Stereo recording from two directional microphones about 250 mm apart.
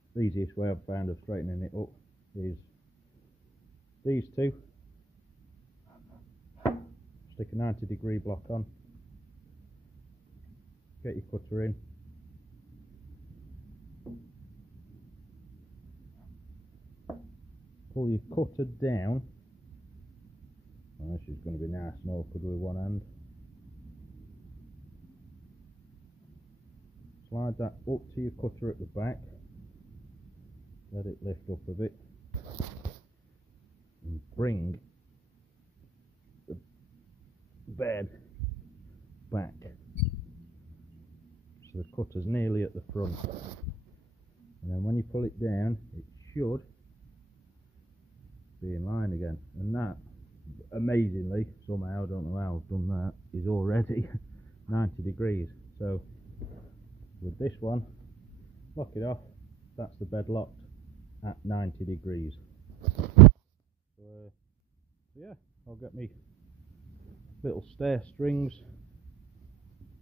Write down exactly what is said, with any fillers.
The easiest way I've found of straightening it up is these two. Stick a ninety degree block on, get your cutter in, pull your cutter down. Oh, this is going to be nice and awkward with one hand. Slide that up to your cutter at the back, let it lift up a bit, and bring the bed back so the cutter's nearly at the front, and then when you pull it down it should be in line again. And that, amazingly, somehow, I don't know how I've done that, is already ninety degrees. So with this one, lock it off, that's the bed locked at ninety degrees. So, uh, yeah, I'll get me little stair strings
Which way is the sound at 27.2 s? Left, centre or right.
Centre.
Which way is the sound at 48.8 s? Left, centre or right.
Centre.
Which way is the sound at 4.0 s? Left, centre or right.
Centre.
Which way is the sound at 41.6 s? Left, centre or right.
Centre.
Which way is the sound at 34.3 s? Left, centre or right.
Centre.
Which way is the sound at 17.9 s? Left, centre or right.
Centre.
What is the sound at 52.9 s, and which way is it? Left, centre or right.
Speech, centre.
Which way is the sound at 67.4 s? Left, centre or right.
Centre.